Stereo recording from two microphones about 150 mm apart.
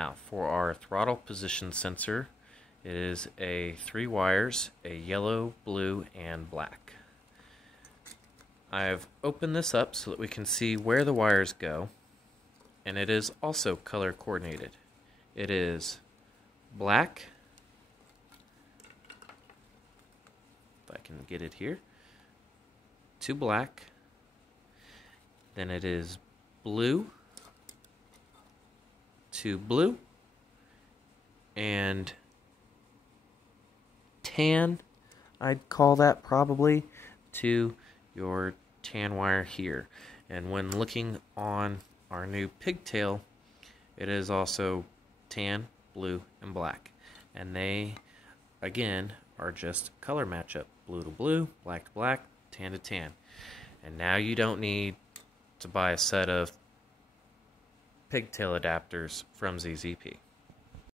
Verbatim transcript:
Now for our throttle position sensor, it is a three wires, a yellow, blue, and black. I've opened this up so that we can see where the wires go, and it is also color coordinated. It is black, if I can get it here, to black, then it is blue to blue, and tan, I'd call that probably, to your tan wire here. And when looking on our new pigtail, it is also tan, blue, and black. And they, again, are just color matchup. Blue to blue, black to black, tan to tan. And now you don't need to buy a set of pigtail adapters from Z Z P.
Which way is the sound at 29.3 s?
5° right (ahead or behind).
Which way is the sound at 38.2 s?
5° right (ahead or behind).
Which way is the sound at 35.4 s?
25° left (ahead or behind).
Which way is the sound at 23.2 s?
5° right (ahead or behind).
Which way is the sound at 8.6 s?
Centre (ahead or behind).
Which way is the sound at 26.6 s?
Centre (ahead or behind).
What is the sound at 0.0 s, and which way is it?
Speech, 5° left (ahead or behind).